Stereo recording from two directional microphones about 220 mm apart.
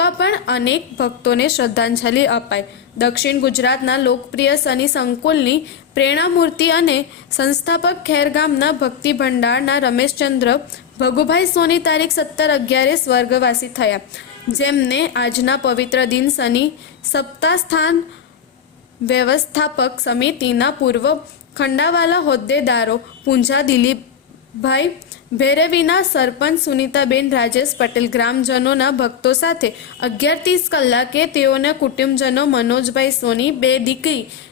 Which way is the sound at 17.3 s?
50° left (ahead or behind).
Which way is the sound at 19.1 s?
50° left (ahead or behind).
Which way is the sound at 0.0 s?
50° left (ahead or behind).